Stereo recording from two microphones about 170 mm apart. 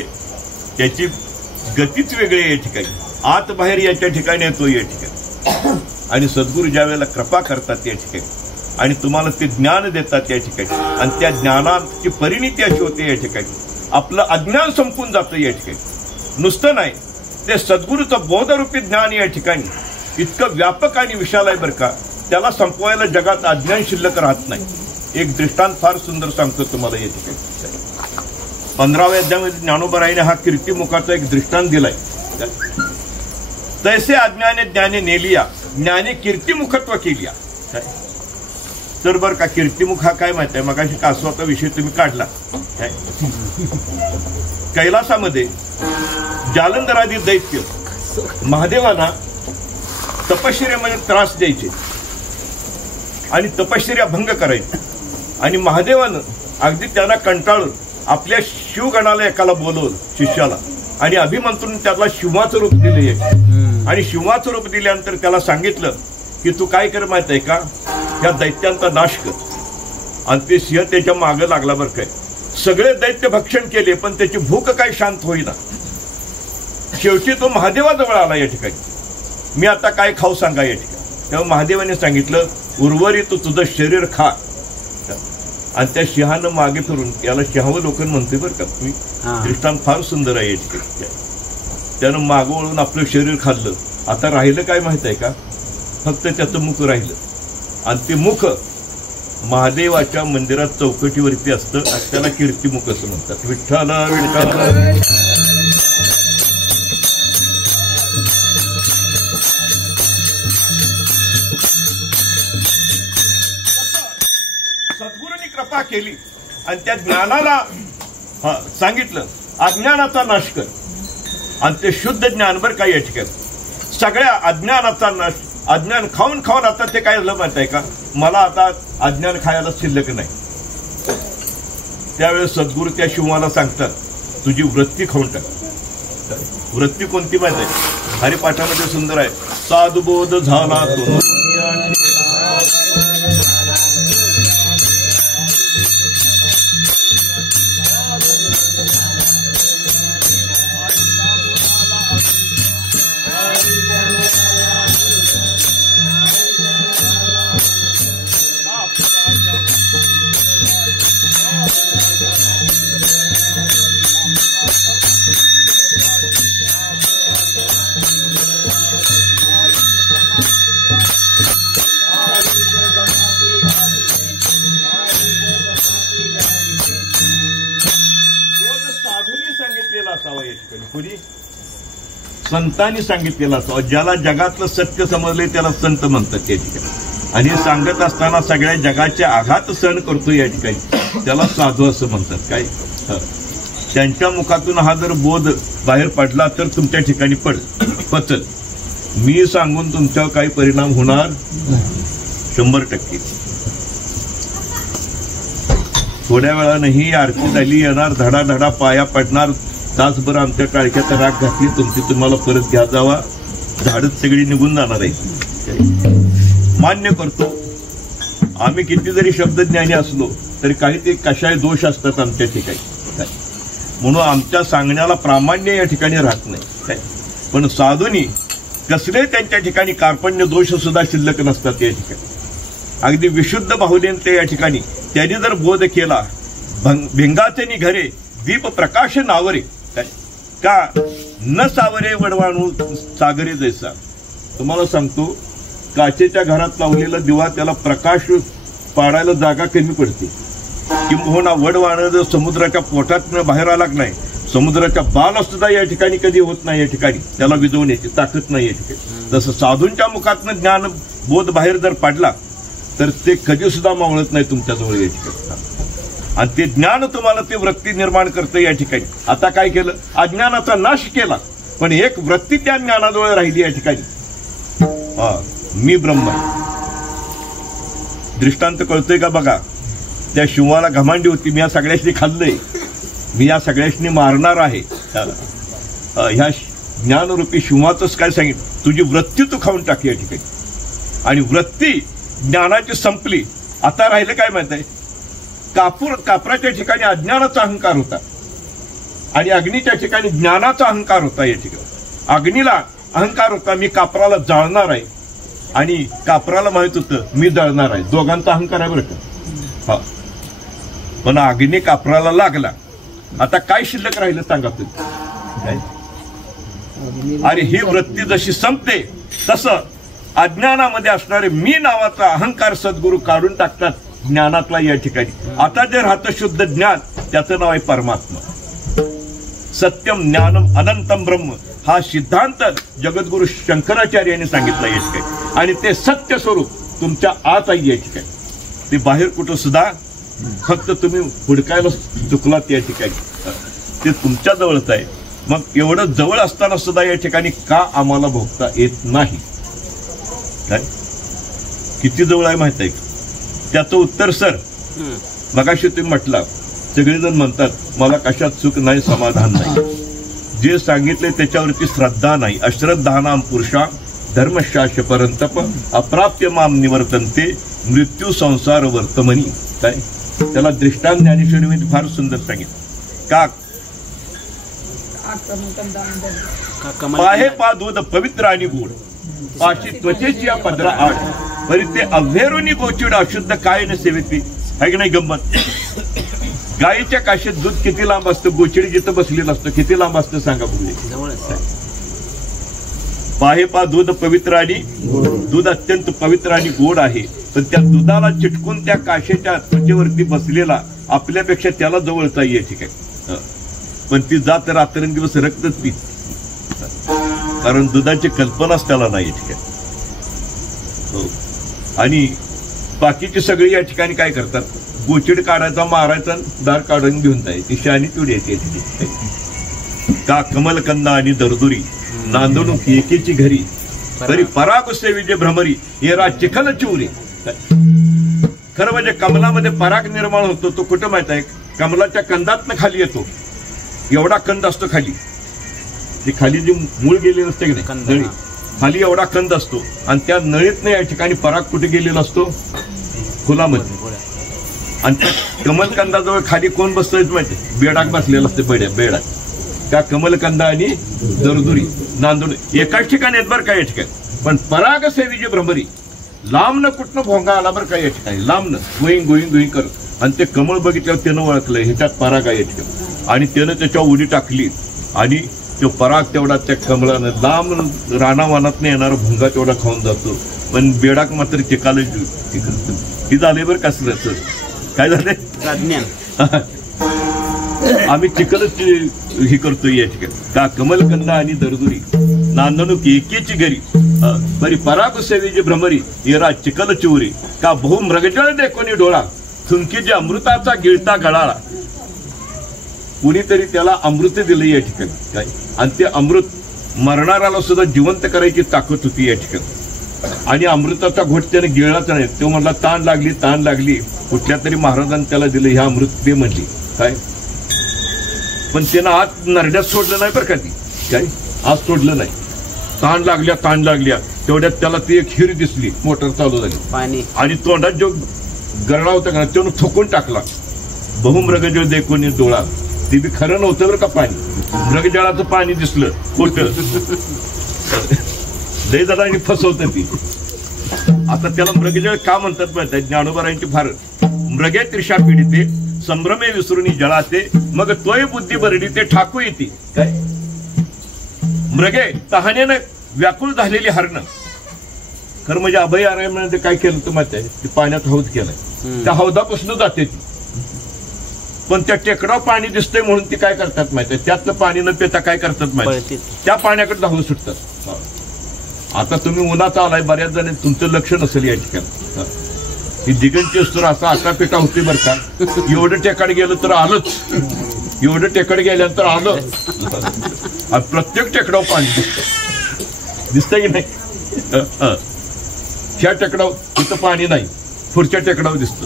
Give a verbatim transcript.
त्याची गतीच वेगळी आहे या ठिकाणी, आत बाहेर याच्या ठिकाणी येतो या ठिकाणी. आणि सद्गुरू ज्या वेळेला कृपा करतात या ठिकाणी आणि तुम्हाला ते ज्ञान देतात या ठिकाणी आणि त्या ज्ञानाची परिणिती अशी होते या ठिकाणी, आपलं अज्ञान संपून जातं या ठिकाणी. नुसतं नाही, ते सद्गुरूचं बोधरूपी ज्ञान या ठिकाणी इतकं व्यापक आणि विशाल आहे बरं का, त्याला संपवायला जगात अज्ञान शिल्लक राहत नाही. एक दृष्टांत फार सुंदर सांगतो तुम्हाला या ठिकाणी. पंधराव्या अध्यायामध्ये ज्ञानोबराईने हा कीर्तिमुखाचा एक दृष्टांत दिलाय. तैसे अज्ञाने ज्ञाने नेलिया, ज्ञाने कीर्तिमुखत्व केलिया. तर बरं का, कीर्तिमुख हा काय माहिती आहे, मग अशी कासवाचा विषय तुम्ही काढला. कैलासामध्ये जालंधरादी दैत्य महादेवांना तपश्चर्यामध्ये त्रास द्यायचे आणि तपश्चर्या भंग करायचे. आणि महादेवानं अगदी त्यांना कंटाळून आपल्या शिवगणाला एकाला बोलवलं, शिष्याला, आणि अभिमंत्रून त्याला शिवाचं रूप दिले. आणि शिवाचं रूप दिल्यानंतर त्याला सांगितलं की तू काय कर माहित आहे का, ह्या दैत्यांचा नाश कर. आणि ते सिंह त्याच्या मागं लागला बरं काय. सगळे दैत्य भक्षण केले पण त्याची भूक काय शांत होईना. शेवटी तो महादेवाजवळ आला या ठिकाणी, मी आता काय खाऊ सांगा या ठिकाणी. तेव्हा महादेवाने सांगितलं उर्वरित तुझं शरीर खा. आणि त्या सिंहानं मागे फिरून, याला सिंहावं लोक म्हणते बरं का तुम्ही, दृष्टांत फार सुंदर आहे या ठिकाणी. त्यानं मागं वळून आपलं शरीर खाल्लं. आता राहिलं काय माहित आहे का, फक्त त्याचं मुख राहिलं. आणि ते मुख महादेवाच्या मंदिरात चौकटीवरती असतं, त्याला कीर्तिमुख असं म्हणतात. विठ्ठल विठ्ठल सद्गुरूंनी कृपा केली आणि त्या ज्ञानाला सांगितलं अज्ञानाचा नाश कर. आणि ते शुद्ध ज्ञान बरं काय या ठिकाणी, सगळ्या अज्ञानाचा नाश. अज्ञान खाऊन खाऊन आता ते काय झालं माहित आहे का, मला आता अज्ञान खायला शिल्लक नाही. त्यावेळेस सद्गुरू त्या शिवाला सांगतात तुझी वृत्ती खाऊन टाक. वृत्ती कोणती माहित आहे, हरिपाठामध्ये सुंदर आहे. साधुबोध झाला तो संतांनी सांगितलेलं असावं. ज्याला जगातलं सत्य समजले त्याला संत म्हणतात या ठिकाणी. आणि सांगत असताना सगळ्या जगाचे आघात सहन करतो या ठिकाणी, त्याला साधू असं म्हणतात. काय त्यांच्या मुखातून हा जर बोध बाहेर पडला तर तुमच्या ठिकाणी पड पचल. मी सांगून तुमच्यावर काही परिणाम होणार शंभर टक्के. थोड्या वेळानं ही आरती झाली, येणार धडा धडा पाया पडणार, तासभर आमच्या टाळक्याचा राग घातली तुमची, तुम्हाला परत घ्या जावा, झाडच सगळी निघून जाणार आहे. मान्य करतो आम्ही किती जरी शब्दज्ञानी असलो तरी काही ते कशाय दोष असतात आमच्या ठिकाणी, म्हणून आमच्या सांगण्याला प्रामाण्य या ठिकाणी राहत नाही. पण साधूंनी कसले त्यांच्या ठिकाणी कार्पण्य दोष सुद्धा शिल्लक नसतात या ठिकाणी. अगदी विशुद्ध भावनेने या ठिकाणी त्यांनी जर बोध केला, भिंगाचे घरे दीप प्रकाश नावरे का न सावरे वडवाणू सागरे जैसा. तुम्हाला सांगतो काचेच्या घरात लावलेला दिवा त्याला प्रकाश पाडायला जागा कमी पडते. किंबहुना वडवाणं जर समुद्राच्या पोटात बाहेर आला नाही, समुद्राच्या बाला सुद्धा या ठिकाणी कधी होत नाही या ठिकाणी, त्याला विजवण्याची ताकद नाही या ठिकाणी. तसं साधूंच्या मुखातनं ज्ञान बोध बाहेर जर पडला तर ते कधी सुद्धा मावळत नाही तुमच्याजवळ या ठिकाणी. आणि ते ज्ञान तुम्हाला ते वृत्ती निर्माण करतं या ठिकाणी. आता काय केलं, अज्ञानाचा नाश केला, पण एक वृत्ती त्या ज्ञानाजवळ राहिली या ठिकाणी. मी ब्रह्म. दृष्टांत कळतोय का बघा. त्या शिवाला घमांडी होती, मी या सगळ्याशी खाल्लंय, मी या सगळ्याशी मारणार आहे. ह्या ज्ञानरूपी शिवाचंच काय सांगितलं, तुझी वृत्ती तू खाऊन टाक या ठिकाणी. आणि वृत्ती ज्ञानाची संपली. आता राहिलं काय माहित आहे, कापूर कापराच्या ठिकाणी अज्ञानाचा अहंकार होता, आणि अग्नीच्या ठिकाणी ज्ञानाचा अहंकार होता. या ठिकाणी अग्नीला अहंकार होता, मी कापराला जाळणार आहे, आणि कापराला माहित होतं मी जळणार आहे. दोघांचा अहंकार आहे बरं का. हा, पण अग्नी कापराला लागला. आता काय शिल्लक राहिलं सांगा तुम्ही. अरे ही वृत्ती जशी संपते तसं अज्ञानामध्ये असणारे मी नावाचा अहंकार सद्गुरू काढून टाकतात ज्ञानातला. या ठिकाणी आता जे राहतं शुद्ध ज्ञान, त्याचं नाव आहे परमात्मा. सत्यम ज्ञानम अनंतम ब्रह्म हा सिद्धांत जगद्गुरु शंकराचार्य यांनी सांगितला या ठिकाणी. आणि ते सत्य स्वरूप तुमच्या आत आहे या ठिकाणी. ते बाहेर कुठं सुद्धा, फक्त तुम्ही हुडकायला चुकलात या ठिकाणी. ते तुमच्या जवळच आहे. मग एवढं जवळ असताना सुद्धा या ठिकाणी का आम्हाला भोगता येत नाही? काय किती जवळ आहे माहित आहे? त्याचं उत्तर सर मगाशी तुम्ही म्हटलं, सगळेजण म्हणतात मला कशात सुख नाही, समाधान नाही, जे सांगितले त्याच्यावरती श्रद्धा नाही. अश्रद्धानाम पुरुषा धर्मशास्त्र परंतप अप्राप्य माम निवर्तनते मृत्यू संसार वर्तमनी. काय त्याला दृष्टांत ज्ञानेश्वरीमध्ये फार सुंदर सांगितलं. का पाहे पा दूध पवित्र आणि गोड, पाशी त्वचेची या पदरा आड, परी ते अव्हेरुनी गोचिड अशुद्ध काय न सेवेती. आहे की नाही गंमत? गायीच्या काशीत दूध किती लांब असतं, गोचिड जिथं बसलेलं असतं किती लांब असतं सांगा बघू. पाहे पा दूध पवित्र आणि दूध अत्यंत पवित्र आणि गोड आहे, पण त्या दुधाला चिटकून त्या काशेच्या त्वचेवरती बसलेला आपल्यापेक्षा त्याला जवळचा आहे ठीक आहे. पण ती जात रात्रंदिवस रक्तच पीत, कारण दुधाची कल्पनाच त्याला नाही ठीक आहे. आणि बाकीची सगळी या ठिकाणी काय करतात, गोचिड काढायचा, मारायचा, दार काढून घेऊन जायची. ती शानी तुडी येते का कमलकंदा आणि दरदुरी नांदणूक एकेची घरी, तरी पराग विजय भ्रमरी येरा चिखल चिवरे. खरं म्हणजे कमलामध्ये पराग निर्माण होतो तो कुठं माहित आहे? कमलाच्या कंदातनं खाली येतो. एवढा कंद असतो खाली, ती खाली जी मूळ गेलेली असते की नाही नळी, खाली एवढा कंद असतो, आणि त्या नळीतनं या ठिकाणी पराग कुठे गेलेला असतो? फुलामध्ये. आणि त्या कमलकंदाजवळ खाली कोण बसतोय माहिती? बेडाक बसलेला असते, बेड्या बेडाक. का कमलकंदा आणि दरदुरी नांदून एकाच ठिकाणी आहेत बरं का या ठिकाणी. पण पराग सेवीची भ्रमरी लांबनं कुठनं भोंगा आला बरं का या ठिकाणी, लांबनं गोईंग गोईंग गोईंग करत. आणि ते कमळ बघितल्यावर त्यानं ओळखलं ह्याच्यात पराग आहे या ठिकाणी, आणि त्यानं त्याच्यावर उडी टाकली, आणि तो पराग तेवढा त्या कमळानं लांब रानावानात येणारा भुंगा तेवढा खाऊन जातो. पण बेडाक मात्र टिकालं ही झाले बरं कसलं काय झालंय. आम्ही चिखलच हे करतोय या ठिकाणी. का कमलकंदा आणि दरदुरी नांदणूक एकेची घरी, बरी पराग सेवेची भ्रमरी येरा चिखल चिवरी. का बहु मृगजळ देखोनी डोळा थुंकीच्या अमृताचा गिळता गळाळा. कुणीतरी त्याला अमृत दिलं या ठिकाणी काय, आणि ते अमृत मरणाराला सुद्धा जिवंत करायची ताकद होती या ठिकाणी. आणि अमृताचा घोट त्याने गिळलाच नाही. तो म्हणला ताण लागली ताण लागली, कुठल्या तरी महाराजांनी त्याला दिलं ह्या अमृत दे म्हणली काय. पण त्यानं आत नरड्यात सोडलं नाही बरं का, ती काय आज सोडलं नाही. ताण लागल्या ताण लागल्या तेवढ्यात त्याला ती एक हिर दिसली, मोटर चालू झाली पाणी, आणि तोंडात जो गरडा होता का त्यानं थोकून टाकला. बहुमृगजळ देखून डोळा. ते बी खरं नव्हतं बरं का पाणी, मृगजळाचं पाणी दिसलं खोटं. लय जणांनी फसवतं ती. आता त्याला मृगजळ का म्हणतात माहिती? ज्ञानोबारांची फार मृगे त्रिषा पीडिते संभ्रमे विसरुनी जळाते, मग तोय बुद्धी बरडीते ठाकू येते काय. मृगे तहानेनं व्याकुळ झालेली हरणं. खरं म्हणजे अभयारण्यामध्ये काय केलं तर माहिती आहे, ते पाण्यात हौद केलाय, त्या हौदापासून जाते ती. पण त्या टेकडाव पाणी दिसतंय म्हणून ती काय करतात माहिती आहे, त्यातलं पाणी न पिता काय करतात माहिती, त्या पाण्याकडे धावून सुटतात. आता तुम्ही उन्हाचा आलाय, बऱ्याच जण तुमचं लक्ष नसेल या ठिकाणी. ही दिगंची असतो असा आटापिटा होती बरं का. एवढं टेकाड गेलं तर आलंच, एवढं टेकाड गेल्यानंतर आलं. प्रत्येक टेकडाव पाणी दिसतं, दिसतंय की नाही. ह्या टेकडाव इथं पाणी नाही, पुढच्या टेकडाव दिसतं.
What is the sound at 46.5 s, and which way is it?
A man's voice, 5° left (ahead or behind).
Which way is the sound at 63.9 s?
Centre (ahead or behind).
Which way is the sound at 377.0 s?
Centre (ahead or behind).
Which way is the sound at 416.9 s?
5° left (ahead or behind).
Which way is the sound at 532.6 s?
Centre (ahead or behind).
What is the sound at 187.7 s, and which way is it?
A man's voice, centre (ahead or behind).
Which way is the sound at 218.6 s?
Centre (ahead or behind).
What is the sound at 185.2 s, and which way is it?
A man's voice, 5° left (ahead or behind).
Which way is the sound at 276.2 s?
15° right (ahead or behind).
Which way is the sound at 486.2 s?
Centre (ahead or behind).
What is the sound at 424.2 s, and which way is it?
A man's voice, 5° left (ahead or behind).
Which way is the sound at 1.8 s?
Centre (ahead or behind).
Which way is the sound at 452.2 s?
5° left (ahead or behind).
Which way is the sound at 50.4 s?
5° left (ahead or behind).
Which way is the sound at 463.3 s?
Centre (ahead or behind).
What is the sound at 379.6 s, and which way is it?
A man's voice, 5° left (ahead or behind).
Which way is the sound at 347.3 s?
5° left (ahead or behind).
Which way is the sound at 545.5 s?
Centre (ahead or behind).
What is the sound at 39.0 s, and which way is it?
A man's voice, centre (ahead or behind).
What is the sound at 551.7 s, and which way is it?
Speech, 5° left (ahead or behind).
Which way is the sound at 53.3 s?
5° left (ahead or behind).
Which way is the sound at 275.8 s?
5° left (ahead or behind).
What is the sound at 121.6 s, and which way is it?
Speech, 5° left (ahead or behind).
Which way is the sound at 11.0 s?
5° left (ahead or behind).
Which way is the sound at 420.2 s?
Centre (ahead or behind).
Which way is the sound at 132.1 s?
5° left (ahead or behind).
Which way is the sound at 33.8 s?
Centre (ahead or behind).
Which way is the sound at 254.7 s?
5° left (ahead or behind).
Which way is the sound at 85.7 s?
5° left (ahead or behind).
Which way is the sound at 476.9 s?
15° right (ahead or behind).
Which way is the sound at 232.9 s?
5° left (ahead or behind).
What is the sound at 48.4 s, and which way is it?
Speech, 5° left (ahead or behind).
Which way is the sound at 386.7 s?
5° left (ahead or behind).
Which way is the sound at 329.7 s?
Centre (ahead or behind).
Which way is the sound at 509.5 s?
Centre (ahead or behind).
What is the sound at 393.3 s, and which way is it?
Speech, centre (ahead or behind).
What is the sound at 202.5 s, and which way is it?
A man's voice, centre (ahead or behind).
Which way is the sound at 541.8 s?
Centre (ahead or behind).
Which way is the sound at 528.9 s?
5° left (ahead or behind).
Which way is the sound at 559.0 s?
5° left (ahead or behind).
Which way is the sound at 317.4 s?
Centre (ahead or behind).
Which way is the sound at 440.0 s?
5° left (ahead or behind).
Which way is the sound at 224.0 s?
5° left (ahead or behind).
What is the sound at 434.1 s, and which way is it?
A man's voice, 5° left (ahead or behind).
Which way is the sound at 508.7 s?
Centre (ahead or behind).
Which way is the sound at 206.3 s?
Centre (ahead or behind).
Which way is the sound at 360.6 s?
5° left (ahead or behind).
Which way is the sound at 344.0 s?
Centre (ahead or behind).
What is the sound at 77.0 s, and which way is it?
A man's voice, centre (ahead or behind).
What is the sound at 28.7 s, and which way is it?
A man's voice, 5° left (ahead or behind).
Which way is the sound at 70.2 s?
Centre (ahead or behind).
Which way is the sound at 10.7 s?
15° right (ahead or behind).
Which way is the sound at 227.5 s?
5° left (ahead or behind).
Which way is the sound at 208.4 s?
Centre (ahead or behind).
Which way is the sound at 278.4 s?
Centre (ahead or behind).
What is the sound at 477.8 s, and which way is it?
Music, 20° right (ahead or behind).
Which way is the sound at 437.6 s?
5° left (ahead or behind).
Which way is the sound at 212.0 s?
Centre (ahead or behind).